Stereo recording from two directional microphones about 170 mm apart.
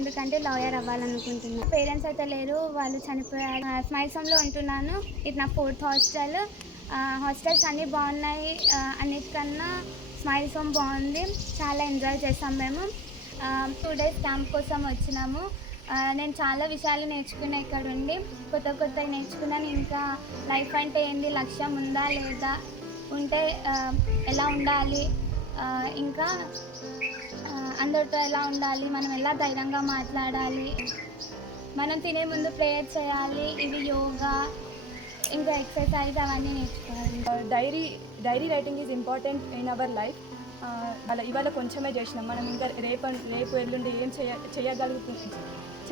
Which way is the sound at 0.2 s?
15° right (ahead or behind).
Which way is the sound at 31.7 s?
25° right (ahead or behind).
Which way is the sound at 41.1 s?
25° right (ahead or behind).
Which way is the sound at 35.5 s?
25° right (ahead or behind).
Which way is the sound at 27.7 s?
25° right (ahead or behind).